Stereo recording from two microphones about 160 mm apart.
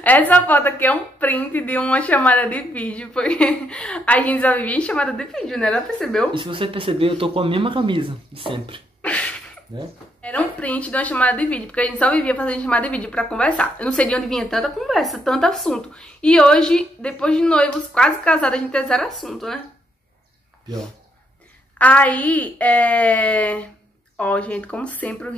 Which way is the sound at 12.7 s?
10° left (ahead or behind).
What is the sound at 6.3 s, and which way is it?
Speech, 30° right (ahead or behind).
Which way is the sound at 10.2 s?
10° left (ahead or behind).